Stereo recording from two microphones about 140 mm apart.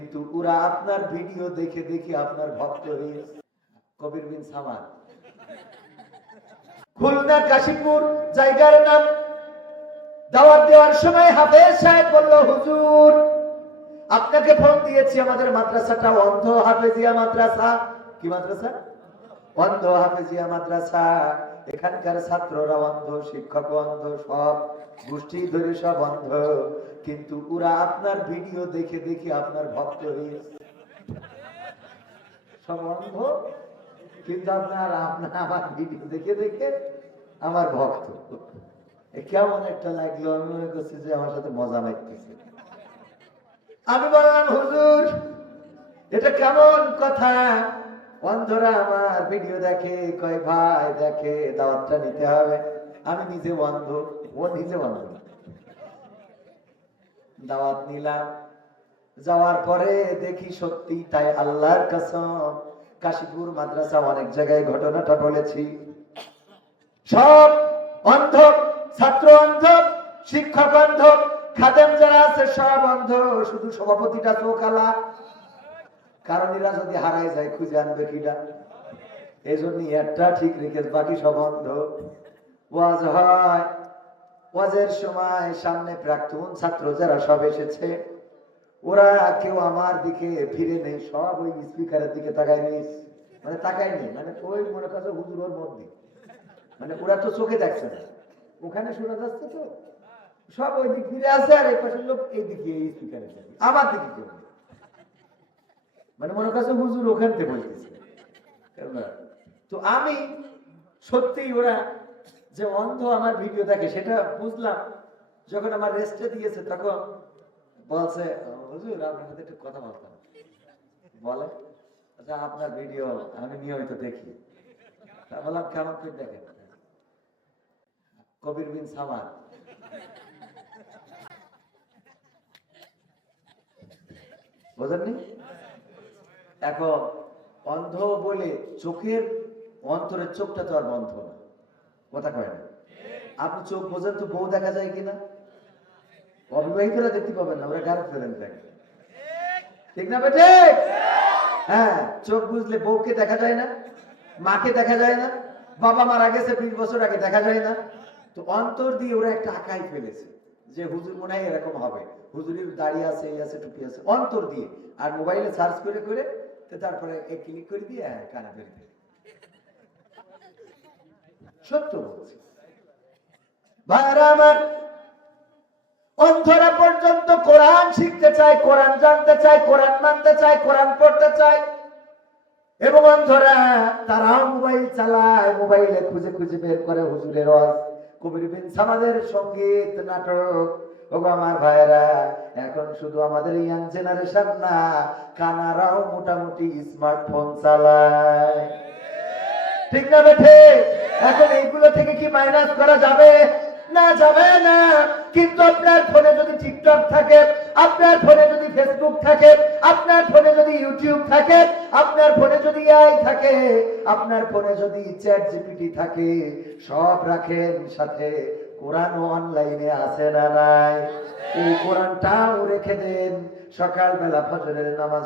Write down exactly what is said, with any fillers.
কিন্তু ওরা আপনার ভিডিও দেখে দেখে আপনার ভক্ত হয়ে কবির বিন সামাদ। খুলনা কাশীপুর জায়গার নাম। দাওয়াত দেওয়ার সময় হাফেজ সাহেব বলল, হুজুর আপনাকে ফোন দিয়েছি, আমাদের মাদ্রাসাটা অন্ধ হাফেজিয়া মাদ্রাসা। কি মাদ্রাসা? অন্ধ হাফেজিয়া মাদ্রাসা। এখানকার ছাত্ররা অন্ধ, শিক্ষক অন্ধ, সব গোষ্ঠী ধরে সব অন্ধ, কিন্তু ওরা আপনার ভিডিও দেখে দেখে আপনার ভক্ত হয়ে সব অন্ধ, কিন্তু আপনার আপনার আমার ভিডিও দেখে দেখে আমার ভক্ত। কেমন একটা লাগলো, আমি মনে করছি যে আমার সাথে মজা মারতেছে। আমি বললাম, হুজুর এটা কেমন কথা, অন্ধরা আমার ভিডিও দেখে? কয় ভাই দেখে, দাওয়াতটা নিতে হবে। আমি নিজে অন্ধ, ও নিজে অন্ধ। দাওয়াত নিলাম। যাওয়ার পরে দেখি সত্যি তাই, আল্লাহর কসম, কাশীপুর মাদ্রাসা অনেক জায়গায় ঘটনাটা বলেছি, সব অন্ধ, ছাত্র অন্ধ, শিক্ষক অন্ধ, খাদেম যারা আছে সব অন্ধ, শুধু সভাপতিটা চোখালা। কারণ এরা যদি হারাই যায় খুঁজে আনবে কিটা, এই জন্য একটা ঠিক রেখে বাকি সব অন্ধ। ওয়াজ হয়, ওয়াজের সময় সামনে প্রাক্তন ছাত্র যারা সব এসেছে, ওরা কেউ আমার দিকে ফিরে নেই, সব ওই স্পিকারের দিকে তাকায় নিস, মানে তাকায় নেই, মানে ওই মনে করছে হুজুর ওর মধ্যে, মানে ওরা তো চোখে দেখছে না, ওখানে শোনা যাচ্ছে তো, সব ওই দিক ফিরে আছে, আর এই পাশের লোক এই দিকে এই স্পিকারের দিকে, আমার দিকে কেউ নেই, মানে মনে করছে হুজুর ওখান থেকে বলতেছে। তো আমি সত্যি ওরা যে অন্ধ আমার ভিডিও দেখে সেটা বুঝলাম যখন আমার রেস্টে দিয়েছে, তখন বলছে, হুজুর আপনার সাথে একটু কথা বলতাম। বলে, আচ্ছা আপনার ভিডিও আমি নিয়মিত দেখি। বললাম কেমন করে দেখেন? কবির বিন সামাদ। বোঝেননি? এখন অন্ধ বলে চোখের অন্তরের চোখটা তো আর বন্ধ না, কথা কয় না। আপনি চোখ বোঝেন তো বউ দেখা যায় কিনা? অবিবাহিতরা দেখতে পাবেন না, ওরা গার্ড ফেরেন থাকে, ঠিক না বেটে? হ্যাঁ, চোখ বুঝলে বউকে দেখা যায় না, মাকে দেখা যায় না, বাবা মারা গেছে বিশ বছর আগে দেখা যায় না। তো অন্তর দিয়ে ওরা একটা আঁকাই ফেলেছে যে হুজুর মনে হয় এরকম হবে, হুজুরের দাড়ি আছে, এই আছে, টুপি আছে, অন্তর দিয়ে। আর মোবাইলে সার্চ করে করে তারপরে ক্লিক করে দিয়ে কানে ধরে দেয়। সত্য বলছি ভাইরা আমার, অন্ধরা পর্যন্ত কোরআন শিখতে চায়, কোরআন জানতে চায়, কোরআন মানতে চায়, কোরআন পড়তে চায়। এবং অন্ধরা তারাও মোবাইল চালায়, মোবাইলে খুঁজে খুঁজে বের করে হুজুরের ওয়াজ, কবির বিন সামাদের সঙ্গীত, নাটক। ওগো আমার ভাইরা, এখন শুধু আমাদের ইয়াং জেনারেশন না, কানারাও মোটামুটি স্মার্টফোন চালায়, ঠিক না বেঠে? এখন এইগুলো থেকে কি মাইনাস করা যাবে? না, যাবে না। কিন্তু আপনার ফোনে যদি টিকটক থাকে, আপনার ফোনে যদি ফেসবুক থাকে, আপনার ফোনে যদি ইউটিউব থাকে, আপনার ফোনে যদি এআই থাকে, আপনার ফোনে যদি চ্যাট জিপিটি থাকে, সব রাখেন সাথে, কোরআন অনলাইনে আছে না নাই? এই কোরআনটাও রেখে দেন। সকালবেলা ফজরের নামাজ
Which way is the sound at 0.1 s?
30° left (ahead or behind).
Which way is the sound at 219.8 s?
35° left (ahead or behind).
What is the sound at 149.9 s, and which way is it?
Speech, 30° left (ahead or behind).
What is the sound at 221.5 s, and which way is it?
Speech, 30° right (ahead or behind).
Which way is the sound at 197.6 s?
30° left (ahead or behind).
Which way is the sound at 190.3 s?
35° left (ahead or behind).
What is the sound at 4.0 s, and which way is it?
A man's voice, 35° left (ahead or behind).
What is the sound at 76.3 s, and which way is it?
A man's voice, 30° left (ahead or behind).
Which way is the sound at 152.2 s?
30° left (ahead or behind).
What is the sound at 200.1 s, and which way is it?
A man's voice, 35° left (ahead or behind).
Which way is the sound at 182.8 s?
35° left (ahead or behind).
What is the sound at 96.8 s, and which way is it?
A man's voice, 30° left (ahead or behind).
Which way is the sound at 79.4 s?
30° left (ahead or behind).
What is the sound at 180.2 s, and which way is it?
A man's voice, 30° left (ahead or behind).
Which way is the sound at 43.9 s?
30° left (ahead or behind).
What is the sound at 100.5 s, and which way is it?
A man's voice, 30° left (ahead or behind).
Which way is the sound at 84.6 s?
30° left (ahead or behind).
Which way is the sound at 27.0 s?
30° left (ahead or behind).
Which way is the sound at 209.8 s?
35° left (ahead or behind).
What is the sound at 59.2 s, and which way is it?
A man's voice, 30° left (ahead or behind).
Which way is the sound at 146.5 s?
30° left (ahead or behind).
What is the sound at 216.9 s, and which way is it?
A man's voice, 30° left (ahead or behind).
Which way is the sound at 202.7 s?
35° left (ahead or behind).